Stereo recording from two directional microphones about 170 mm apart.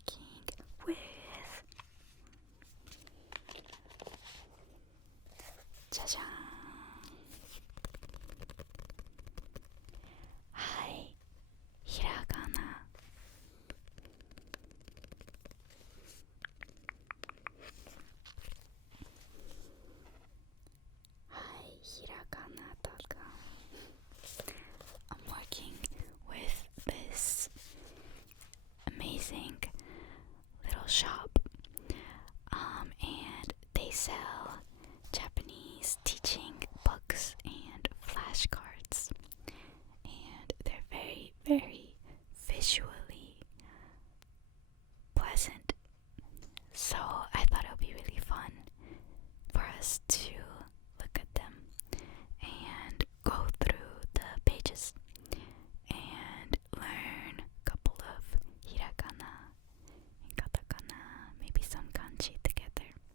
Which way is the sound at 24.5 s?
15° right (ahead or behind).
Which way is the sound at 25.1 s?
30° right (ahead or behind).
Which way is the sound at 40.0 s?
30° right (ahead or behind).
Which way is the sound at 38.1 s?
50° left (ahead or behind).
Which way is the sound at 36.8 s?
45° left (ahead or behind).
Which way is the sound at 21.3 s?
20° right (ahead or behind).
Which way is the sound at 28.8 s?
40° left (ahead or behind).